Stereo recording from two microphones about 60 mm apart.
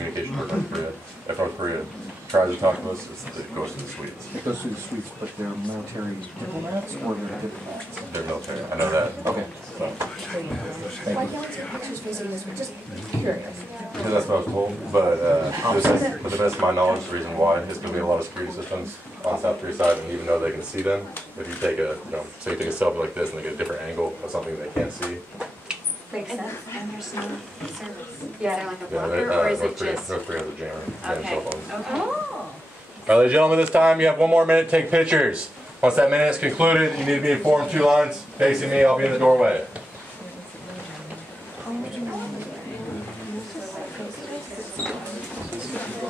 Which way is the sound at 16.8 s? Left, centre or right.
Right.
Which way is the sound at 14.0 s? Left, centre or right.
Right.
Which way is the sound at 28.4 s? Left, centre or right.
Centre.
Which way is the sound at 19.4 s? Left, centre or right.
Right.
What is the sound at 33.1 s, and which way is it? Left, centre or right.
Speech, right.